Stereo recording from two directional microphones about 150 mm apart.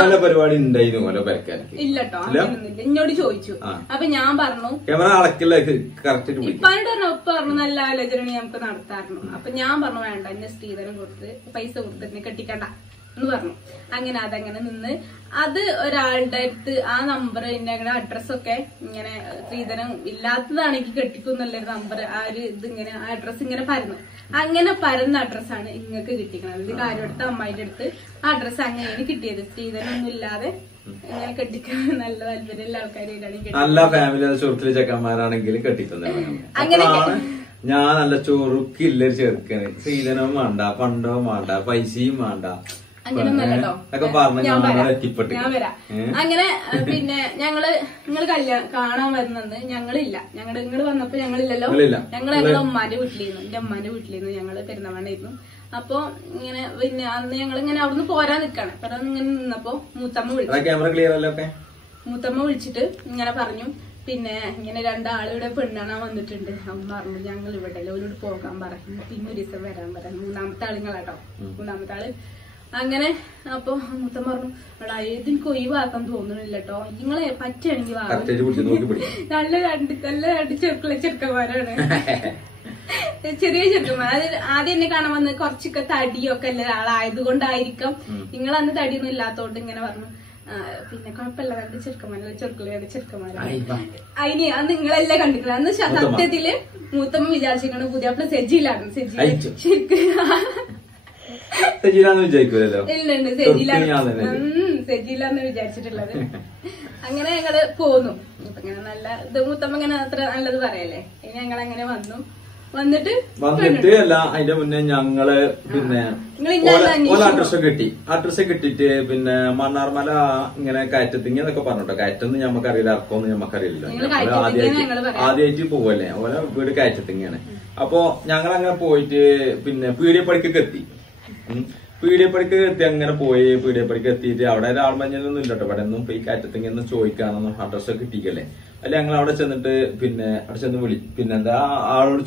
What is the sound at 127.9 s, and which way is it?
Speech, 10° right (ahead or behind).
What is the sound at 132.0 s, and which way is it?
A man's voice, 5° right (ahead or behind).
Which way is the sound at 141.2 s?
10° right (ahead or behind).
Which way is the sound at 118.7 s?
10° right (ahead or behind).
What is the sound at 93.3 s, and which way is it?
A woman's voice, 10° right (ahead or behind).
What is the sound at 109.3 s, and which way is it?
A man's voice, centre (ahead or behind).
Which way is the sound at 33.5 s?
10° right (ahead or behind).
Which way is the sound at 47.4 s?
Centre (ahead or behind).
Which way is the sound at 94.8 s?
5° right (ahead or behind).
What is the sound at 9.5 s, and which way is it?
A woman's voice, centre (ahead or behind).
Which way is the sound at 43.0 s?
Centre (ahead or behind).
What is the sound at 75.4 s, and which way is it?
A woman's voice, 5° right (ahead or behind).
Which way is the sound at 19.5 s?
Centre (ahead or behind).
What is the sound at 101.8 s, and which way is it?
A man's voice, 10° right (ahead or behind).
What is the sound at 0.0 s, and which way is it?
A woman's voice, 5° right (ahead or behind).